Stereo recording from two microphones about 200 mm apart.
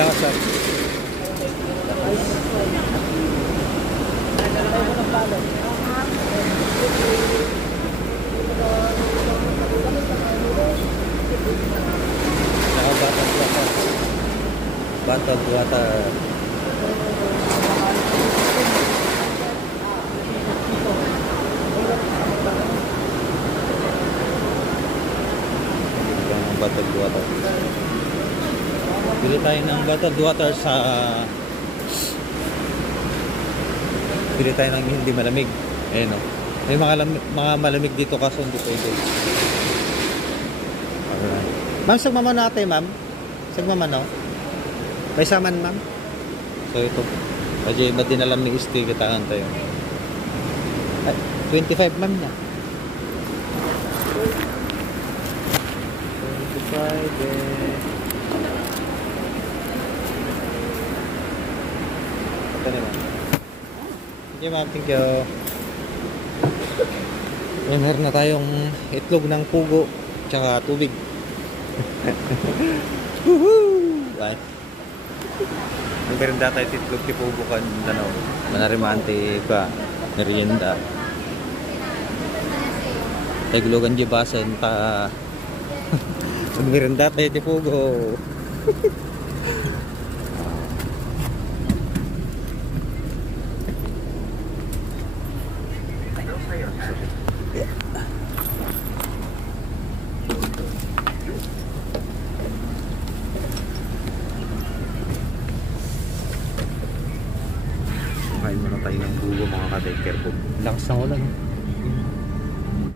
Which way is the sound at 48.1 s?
30° left (ahead or behind).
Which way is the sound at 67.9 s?
30° left (ahead or behind).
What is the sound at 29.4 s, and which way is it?
Speech, 40° left (ahead or behind).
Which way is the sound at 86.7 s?
35° left (ahead or behind).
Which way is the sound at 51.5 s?
30° left (ahead or behind).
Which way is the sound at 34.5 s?
45° left (ahead or behind).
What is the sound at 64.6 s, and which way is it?
Speech, 40° left (ahead or behind).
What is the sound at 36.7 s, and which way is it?
Speech, 35° left (ahead or behind).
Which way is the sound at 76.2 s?
10° left (ahead or behind).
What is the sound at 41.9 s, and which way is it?
Speech, 40° left (ahead or behind).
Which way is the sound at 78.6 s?
15° left (ahead or behind).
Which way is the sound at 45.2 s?
45° left (ahead or behind).